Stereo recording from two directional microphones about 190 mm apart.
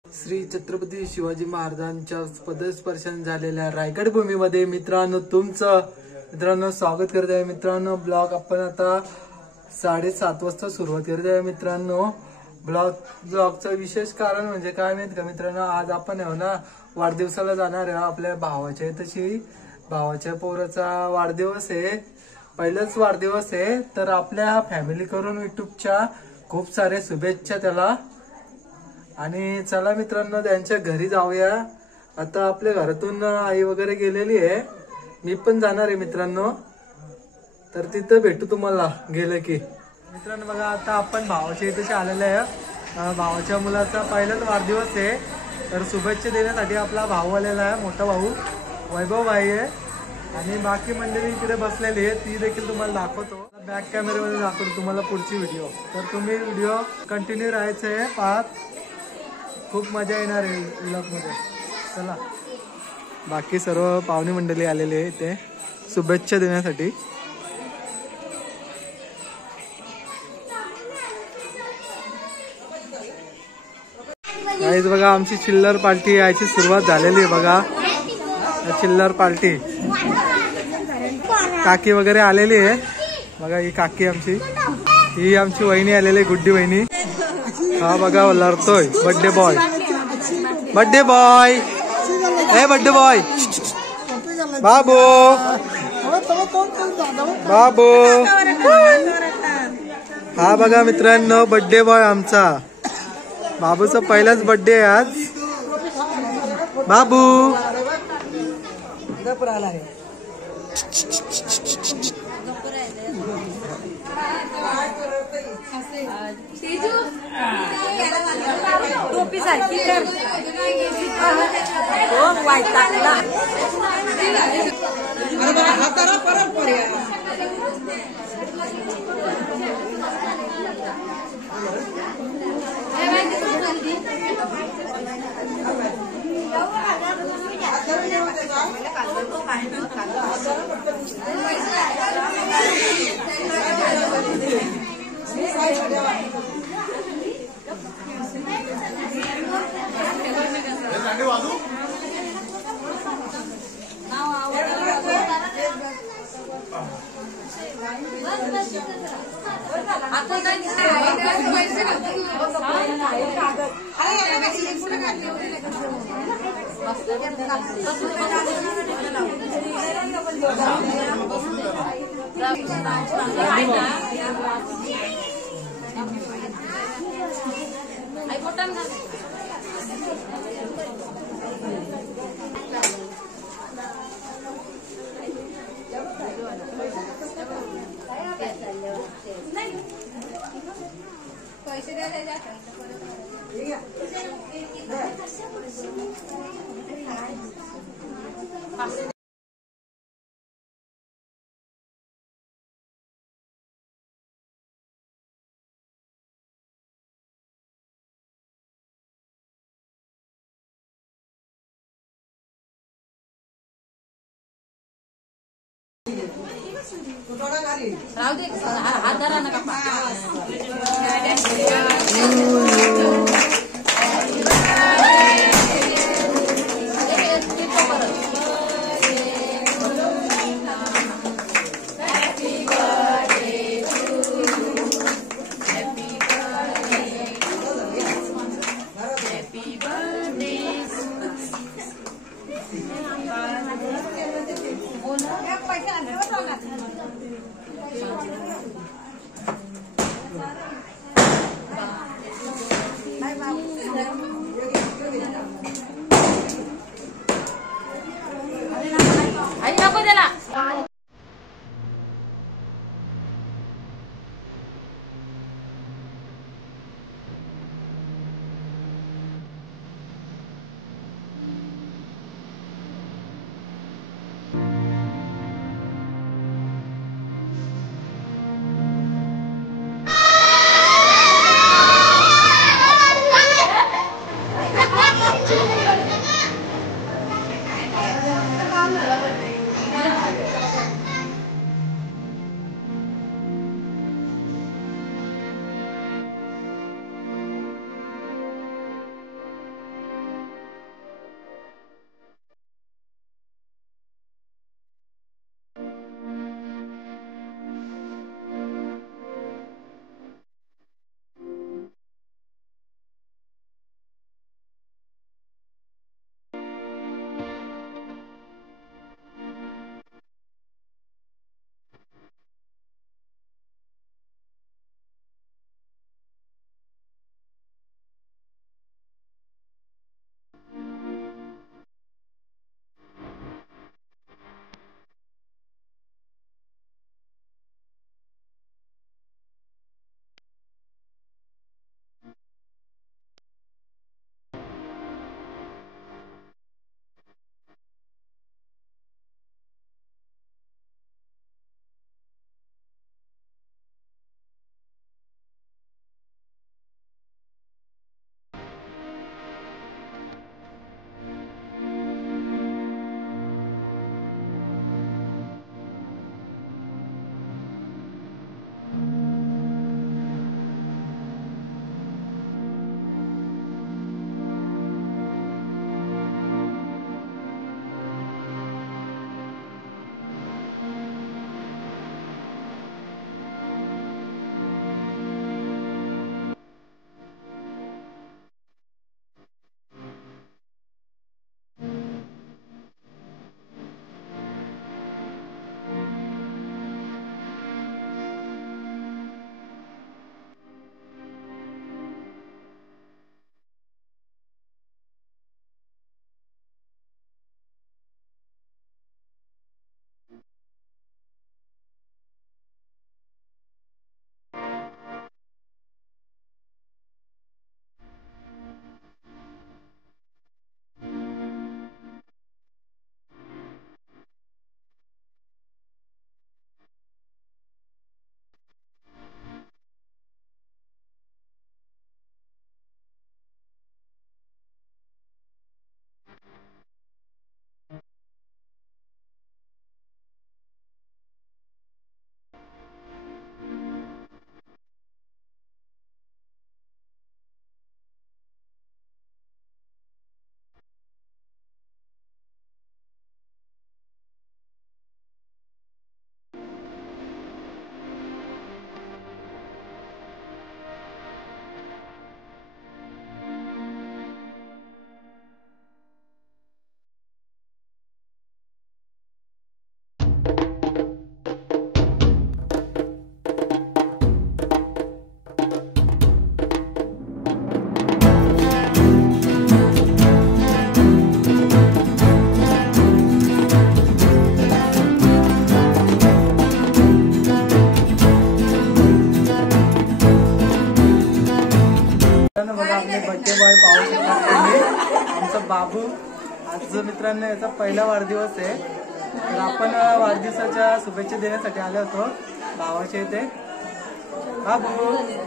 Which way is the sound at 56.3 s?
5° right (ahead or behind).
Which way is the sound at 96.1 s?
10° right (ahead or behind).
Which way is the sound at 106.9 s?
Centre (ahead or behind).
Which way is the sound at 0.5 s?
15° right (ahead or behind).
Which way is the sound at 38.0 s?
10° right (ahead or behind).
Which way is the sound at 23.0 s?
10° right (ahead or behind).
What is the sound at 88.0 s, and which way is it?
Speech, 5° right (ahead or behind).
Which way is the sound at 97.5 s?
Centre (ahead or behind).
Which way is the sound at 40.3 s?
Centre (ahead or behind).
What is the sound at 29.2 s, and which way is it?
Speech, 10° right (ahead or behind).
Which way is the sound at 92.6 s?
5° right (ahead or behind).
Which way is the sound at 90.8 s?
5° right (ahead or behind).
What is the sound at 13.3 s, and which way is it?
Speech, 10° right (ahead or behind).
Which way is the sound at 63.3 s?
Centre (ahead or behind).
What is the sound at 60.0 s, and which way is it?
Speech, 5° right (ahead or behind).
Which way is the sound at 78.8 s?
10° right (ahead or behind).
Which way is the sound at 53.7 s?
5° right (ahead or behind).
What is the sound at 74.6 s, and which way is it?
Speech, 10° right (ahead or behind).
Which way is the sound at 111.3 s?
Centre (ahead or behind).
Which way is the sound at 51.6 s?
5° right (ahead or behind).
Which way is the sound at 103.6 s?
Centre (ahead or behind).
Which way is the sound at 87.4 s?
15° right (ahead or behind).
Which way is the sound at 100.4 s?
Centre (ahead or behind).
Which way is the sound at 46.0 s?
Centre (ahead or behind).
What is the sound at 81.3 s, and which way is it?
A child's voice, 10° right (ahead or behind).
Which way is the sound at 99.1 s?
55° left (ahead or behind).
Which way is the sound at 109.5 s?
30° left (ahead or behind).